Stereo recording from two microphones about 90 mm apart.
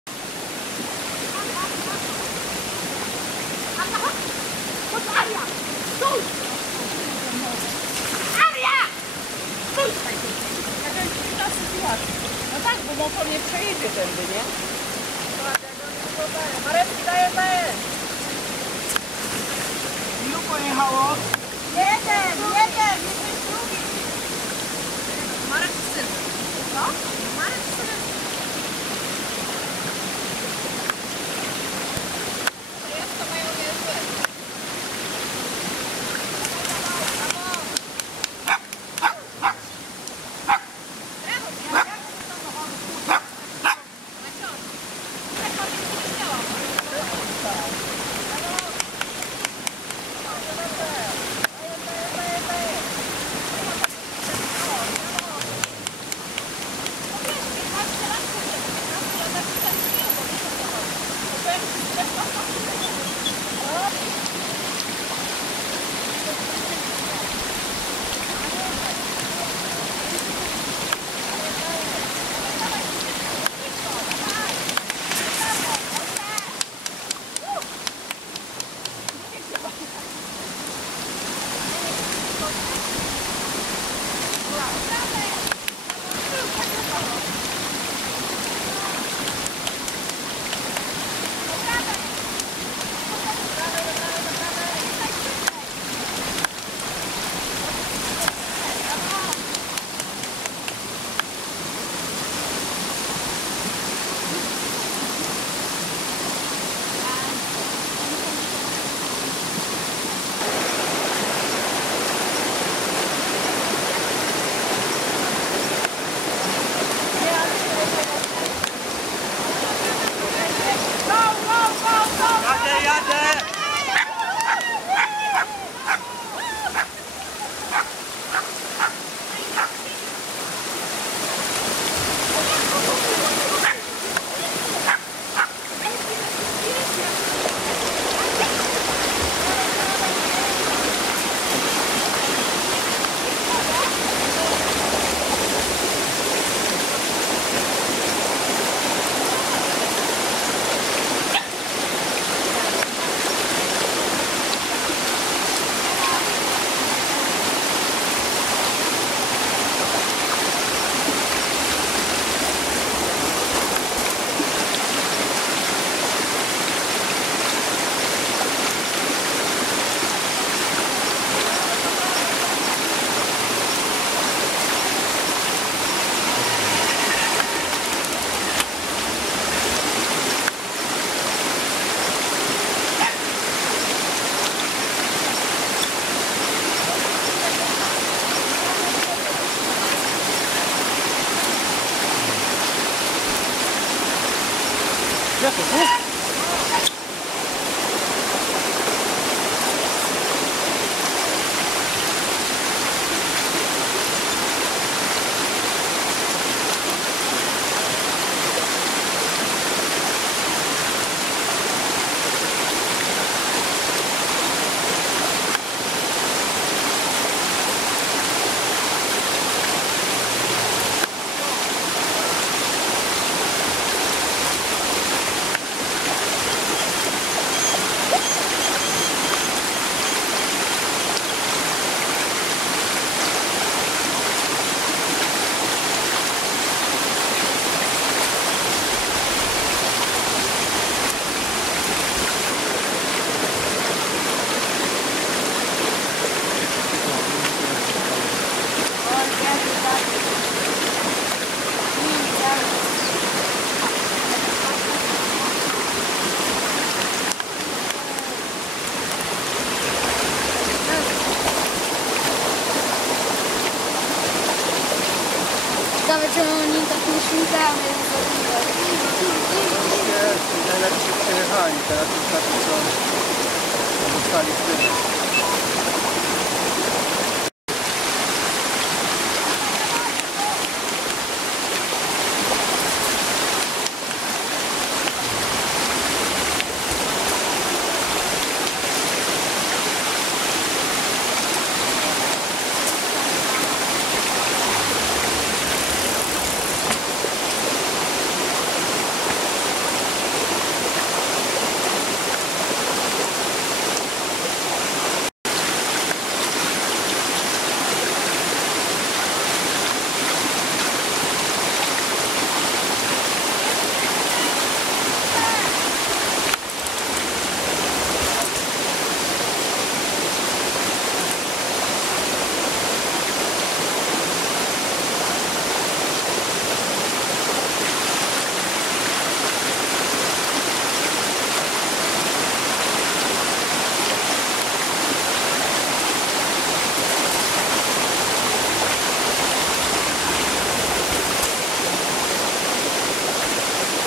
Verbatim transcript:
No tak, bo motor nie przejedzie tędy, nie? Mareczki, daję, daję! Ilu pojechało? Jeden, jeden, jesteś drugi! Marek syn. Co? Marek syn. Jest to mają niezłe. Ja, das ist gut. Ciekawe, czy oni tak nie śmigały. Najlepiej przejechali, teraz już taki, co zostali w tym.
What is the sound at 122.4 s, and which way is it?
Run, centre (ahead or behind).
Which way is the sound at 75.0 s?
5° right (ahead or behind).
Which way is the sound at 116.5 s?
5° left (ahead or behind).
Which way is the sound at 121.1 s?
20° right (ahead or behind).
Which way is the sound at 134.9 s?
30° right (ahead or behind).